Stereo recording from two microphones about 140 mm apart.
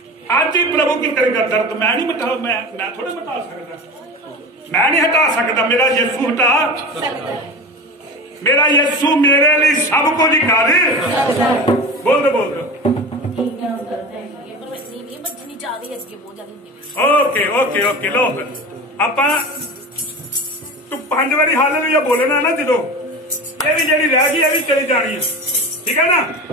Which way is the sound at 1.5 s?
15° left (ahead or behind).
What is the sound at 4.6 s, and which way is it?
A man's voice, 20° left (ahead or behind).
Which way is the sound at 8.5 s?
30° left (ahead or behind).